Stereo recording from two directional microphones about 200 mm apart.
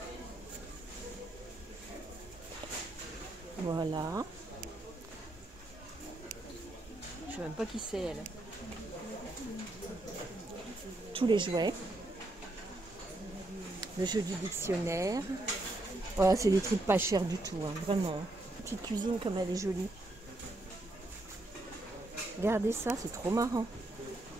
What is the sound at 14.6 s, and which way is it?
Speech, 15° right (ahead or behind).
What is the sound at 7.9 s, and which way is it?
Speech, 5° right (ahead or behind).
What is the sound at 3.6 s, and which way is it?
Speech, 20° right (ahead or behind).